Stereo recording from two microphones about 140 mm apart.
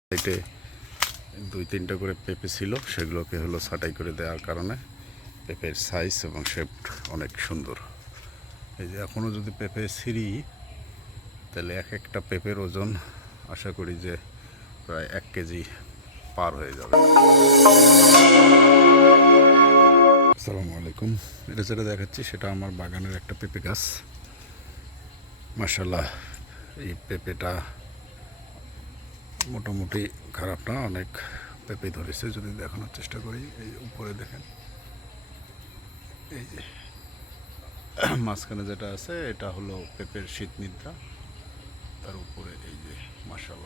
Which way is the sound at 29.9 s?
15° right (ahead or behind).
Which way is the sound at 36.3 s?
5° left (ahead or behind).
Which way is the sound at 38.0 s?
5° left (ahead or behind).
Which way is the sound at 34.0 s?
5° left (ahead or behind).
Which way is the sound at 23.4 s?
20° right (ahead or behind).